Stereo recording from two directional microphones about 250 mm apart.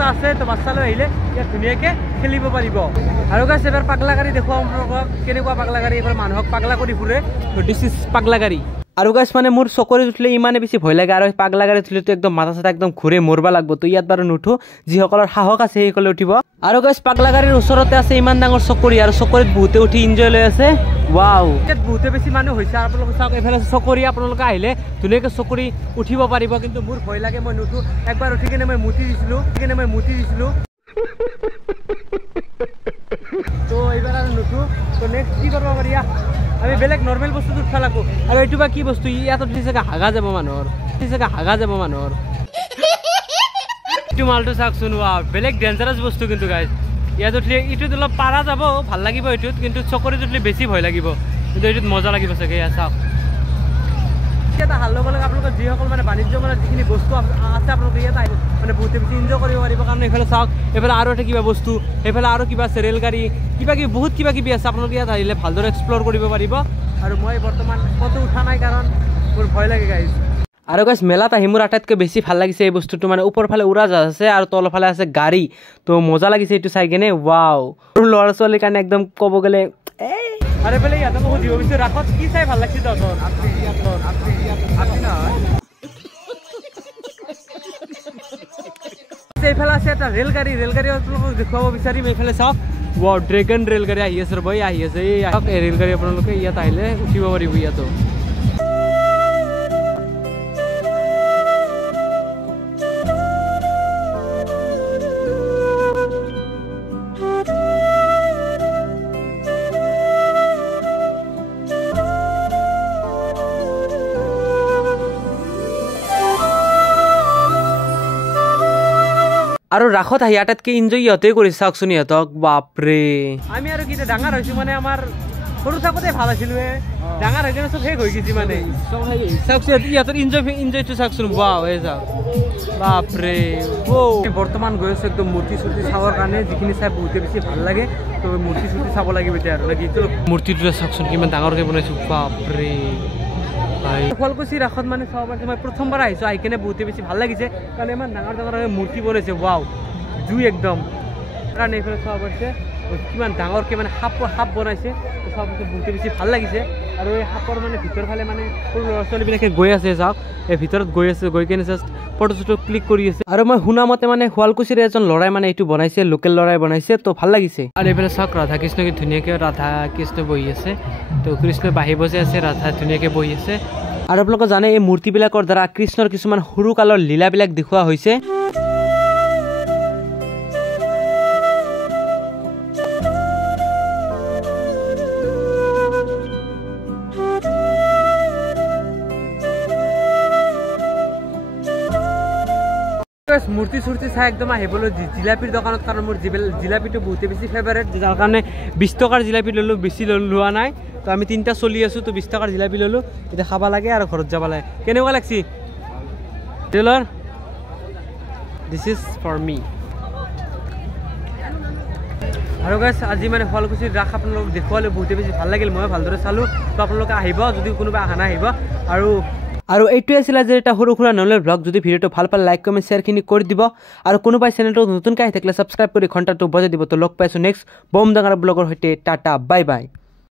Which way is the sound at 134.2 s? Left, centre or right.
Centre.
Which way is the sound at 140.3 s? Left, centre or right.
Centre.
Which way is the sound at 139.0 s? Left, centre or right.
Centre.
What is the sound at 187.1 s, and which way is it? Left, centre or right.
Music, centre.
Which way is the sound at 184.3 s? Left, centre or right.
Centre.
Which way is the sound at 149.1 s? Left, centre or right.
Centre.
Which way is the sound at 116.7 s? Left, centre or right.
Centre.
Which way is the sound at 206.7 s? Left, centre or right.
Centre.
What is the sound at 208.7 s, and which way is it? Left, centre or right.
Speech, centre.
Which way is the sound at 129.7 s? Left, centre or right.
Centre.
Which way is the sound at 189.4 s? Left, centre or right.
Centre.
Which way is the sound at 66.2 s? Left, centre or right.
Centre.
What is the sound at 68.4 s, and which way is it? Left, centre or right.
Speech, centre.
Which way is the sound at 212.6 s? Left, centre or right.
Centre.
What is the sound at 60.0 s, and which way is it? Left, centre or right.
Speech, right.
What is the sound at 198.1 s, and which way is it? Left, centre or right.
A man's voice, centre.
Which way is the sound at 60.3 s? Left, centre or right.
Centre.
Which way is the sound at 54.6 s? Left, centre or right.
Centre.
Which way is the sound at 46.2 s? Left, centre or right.
Centre.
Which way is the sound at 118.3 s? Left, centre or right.
Centre.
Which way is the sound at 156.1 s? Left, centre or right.
Centre.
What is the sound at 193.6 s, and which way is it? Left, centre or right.
A man's voice, centre.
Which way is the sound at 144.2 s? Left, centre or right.
Centre.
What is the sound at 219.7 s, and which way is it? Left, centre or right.
Speech, centre.